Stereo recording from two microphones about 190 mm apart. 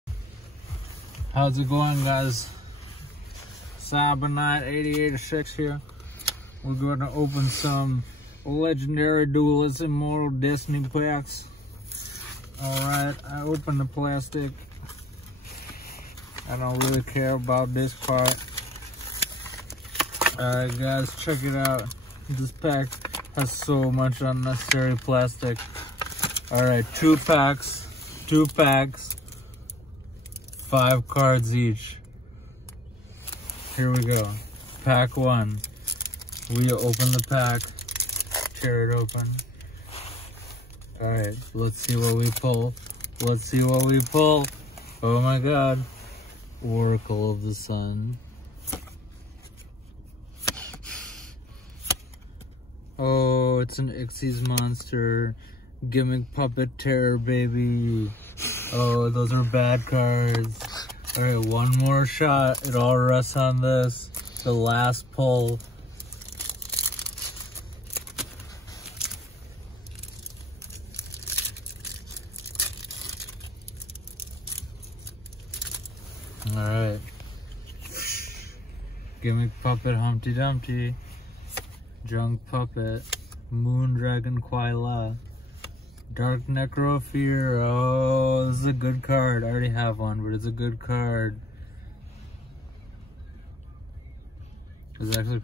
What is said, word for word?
How's it going, guys? Cyberknight eighty eighty-six here. We're going to open some Legendary Duelist Immortal Destiny packs. Alright, I opened the plastic. I don't really care about this part. Alright guys, check it out. This pack has so much unnecessary plastic. Alright, two packs, two packs, five cards each. Here we go. Pack one. We open the pack, tear it open. Alright, let's see what we pull. Let's see what we pull. Oh my god. Oracle of the Sun. Oh, it's an Ixies monster. Gimmick Puppet Terror, baby. Oh, those are bad cards. Alright, one more shot. It all rests on this. The last pull. Alright. Gimmick Puppet Humpty Dumpty. Junk Puppet. Moondragon Quaila. Dark Necrofear. Oh, this is a good card. I already have one, but it's a good card. It's actually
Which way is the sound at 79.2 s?
50° left (ahead or behind).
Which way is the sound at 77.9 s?
55° left (ahead or behind).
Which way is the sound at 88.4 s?
50° left (ahead or behind).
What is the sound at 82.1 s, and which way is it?
Speech, 50° left (ahead or behind).